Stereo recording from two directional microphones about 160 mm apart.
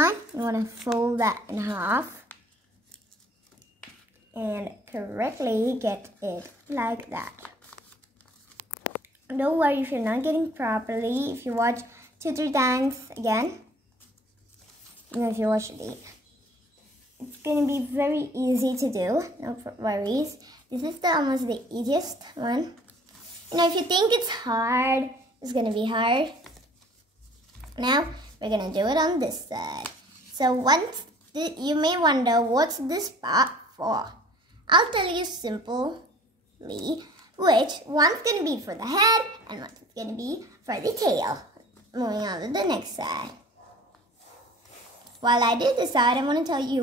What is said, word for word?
You want to fold that in half and correctly get it like that. Don't worry if you're not getting properly. If you watch two, three times again, you know, if you watch it, it's going to be very easy to do. No worries. This is the almost the easiest one. You know, if you think it's hard, it's going to be hard. Now, we're going to do it on this side. So, once the, you may wonder, what's this part for? I'll tell you simply. Which one's going to be for the head and one's going to be for the tail. Moving on to the next side. While I do this side, I want to tell you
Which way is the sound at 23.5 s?
25° right (ahead or behind).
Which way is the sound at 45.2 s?
30° right (ahead or behind).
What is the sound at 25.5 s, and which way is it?
A woman's voice, 30° right (ahead or behind).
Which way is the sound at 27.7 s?
25° right (ahead or behind).